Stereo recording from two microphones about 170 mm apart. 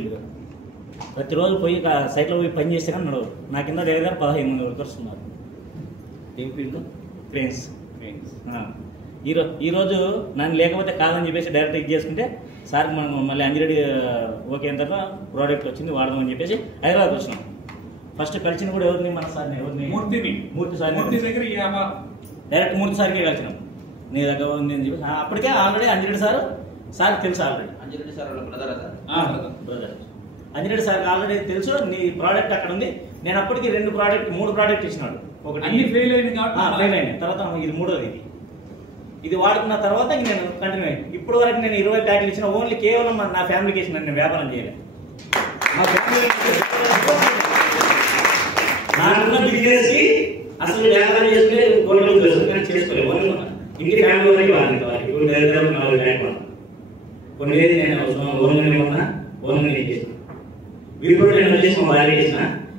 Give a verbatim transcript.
ప్రతిరోజు పోయి సైట్లో పోయి పని చేస్తే కానీ నడవరు. నా కింద దగ్గర దగ్గర పదహైదు మంది వర్కర్స్ ఉన్నారు. ఏం ఫీల్డ్? క్రెయిన్స్. క్రెయిన్స్. ఈరో ఈరోజు నన్ను లేకపోతే కాదని చెప్పేసి డైరెక్ట్ ఇది చేసుకుంటే సార్కి మనం మళ్ళీ అంజిరెడ్డి ఓకే అయిన తర్వాత ప్రోడక్ట్ వచ్చింది వాడదామని చెప్పేసి హైదరాబాద్ వచ్చినాం. ఫస్ట్ కలిసిన కూడా ఎవరిని మన సార్ని ఎవరిని మూర్తిని మూర్తి సార్ డైరెక్ట్ మూర్తి సార్కే కలిసినాం. నీ దగ్గర ఉంది అని చెప్పి అప్పటికే ఆల్రెడీ అంజిరెడ్డి సార్ సార్కి తెలుసు. Already Anji Reddy sir brother brother Anji Reddy సార్కి ఆల్రెడీ తెలుసు నీ ప్రోడక్ట్ అక్కడ ఉంది. నేను అప్పటికి రెండు ప్రోడక్ట్ మూడు ప్రోడక్ట్ ఇచ్చినాడు. ఒకటి ఫెయిల్ అయింది ఫెయిల్ అయింది తర్వాత ఇది మూడోది. ఇది ఇది వాడుకున్న తర్వాత నేను కంటిన్యూ అయ్యి ఇప్పటి వరకు నేను ఇరవై ప్యాకెట్లు ఇచ్చిన ఓన్లీ కేవలం నా ఫ్యామిలీకి ఇచ్చిన. నేను వ్యాపారం చేయలేదు. నాకున్న బిజినెస్ కి అసలు వ్యాపారం చేస్తే చేసుకోలేదు. ఇంటి ఫ్యామిలీ వరకు వాడింది వారికి కొన్ని లేదు. నేను ఓన్గా ఉన్నా ఓన్గా నేను చేసిన వీళ్ళు నేను వచ్చేసి మా భార్య చేసిన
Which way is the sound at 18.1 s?
35° left (ahead or behind).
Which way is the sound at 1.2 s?
35° left (ahead or behind).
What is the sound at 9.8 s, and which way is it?
A man's voice, 35° left (ahead or behind).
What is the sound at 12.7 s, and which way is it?
A man's voice, 30° left (ahead or behind).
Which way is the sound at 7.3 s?
35° left (ahead or behind).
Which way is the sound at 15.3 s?
30° left (ahead or behind).